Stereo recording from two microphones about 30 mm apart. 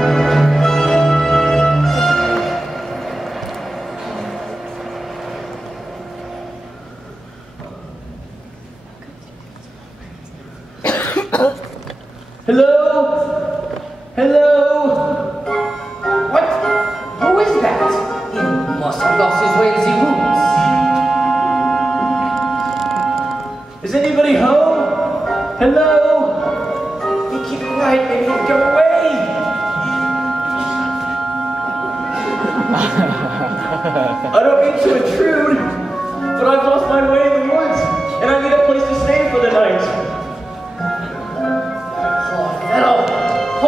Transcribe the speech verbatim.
Hello? Hello? What? Who is that? He must have lost his way in the woods. Is anybody home? Hello? He keep quiet, maybe he'll go away. I don't mean to intrude, but I've lost my way in the woods, and I need a place to stay for the night.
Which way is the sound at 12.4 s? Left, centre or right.
Centre.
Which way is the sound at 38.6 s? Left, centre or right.
Centre.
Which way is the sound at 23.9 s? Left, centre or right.
Centre.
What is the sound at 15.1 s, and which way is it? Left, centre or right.
Music, centre.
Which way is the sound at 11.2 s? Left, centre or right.
Left.